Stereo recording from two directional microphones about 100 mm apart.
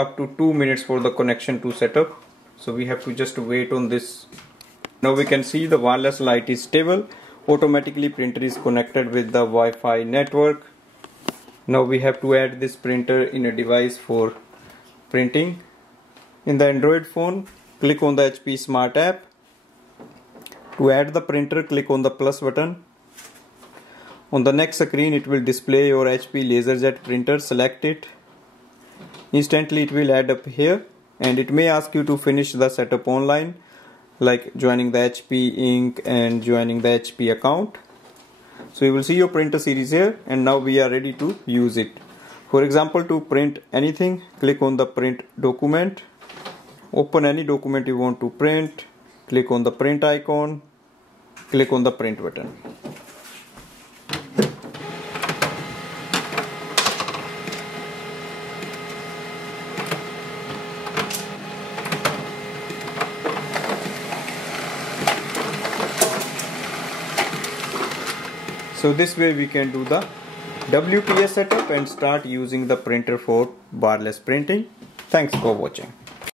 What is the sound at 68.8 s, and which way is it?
Speech, 40° left (ahead or behind).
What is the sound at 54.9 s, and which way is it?
Printer, 5° left (ahead or behind).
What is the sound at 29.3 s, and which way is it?
Speech, 40° left (ahead or behind).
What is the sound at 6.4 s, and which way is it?
Speech, 30° left (ahead or behind).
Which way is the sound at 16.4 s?
45° left (ahead or behind).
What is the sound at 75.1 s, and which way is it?
Speech, 10° left (ahead or behind).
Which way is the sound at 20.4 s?
40° left (ahead or behind).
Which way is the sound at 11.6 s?
10° left (ahead or behind).